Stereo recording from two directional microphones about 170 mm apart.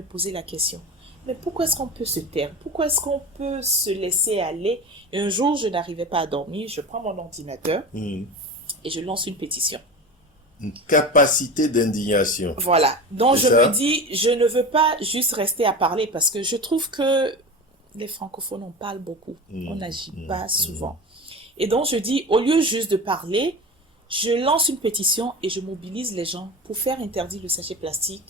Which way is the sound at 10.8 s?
50° left (ahead or behind).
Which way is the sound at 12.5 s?
35° right (ahead or behind).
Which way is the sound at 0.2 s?
35° right (ahead or behind).